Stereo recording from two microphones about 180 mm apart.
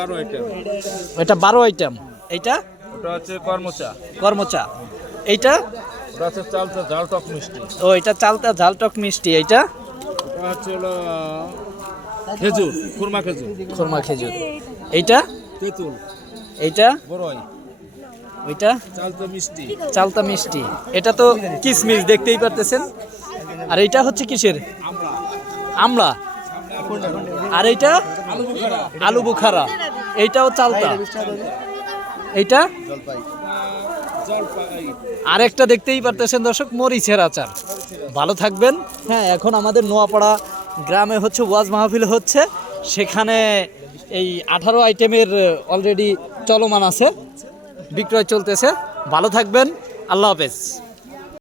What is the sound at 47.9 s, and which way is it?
A man's voice, 20° left (ahead or behind).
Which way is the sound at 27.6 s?
5° right (ahead or behind).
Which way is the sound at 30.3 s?
10° right (ahead or behind).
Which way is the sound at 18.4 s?
5° left (ahead or behind).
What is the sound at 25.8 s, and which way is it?
Speech, 10° left (ahead or behind).